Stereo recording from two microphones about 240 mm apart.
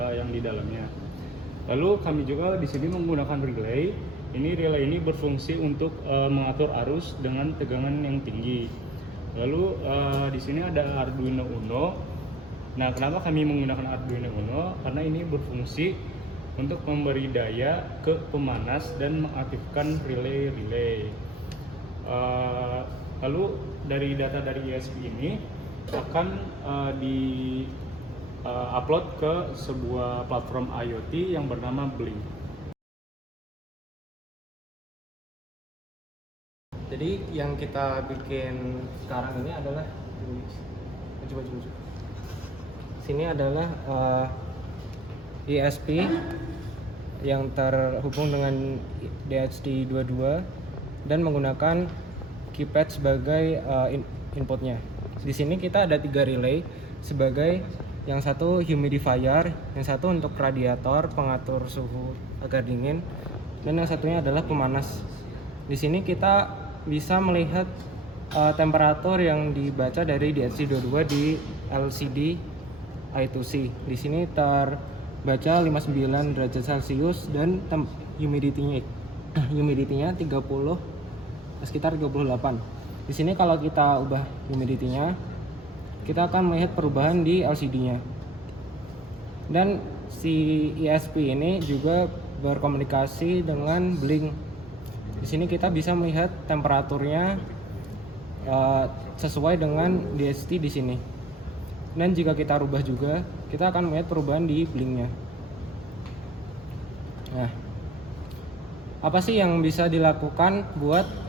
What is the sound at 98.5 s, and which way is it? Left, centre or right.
Speech, right.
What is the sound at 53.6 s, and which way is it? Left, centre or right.
Speech, right.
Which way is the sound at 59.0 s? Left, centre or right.
Right.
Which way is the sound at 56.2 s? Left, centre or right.
Right.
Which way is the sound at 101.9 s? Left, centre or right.
Right.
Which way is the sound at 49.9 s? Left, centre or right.
Right.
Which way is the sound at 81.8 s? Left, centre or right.
Right.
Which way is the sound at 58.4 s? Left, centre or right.
Right.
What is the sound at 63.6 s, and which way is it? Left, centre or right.
Speech, right.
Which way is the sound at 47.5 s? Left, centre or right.
Right.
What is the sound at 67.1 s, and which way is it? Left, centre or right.
A man's voice, right.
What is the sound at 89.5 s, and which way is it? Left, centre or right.
A man's voice, right.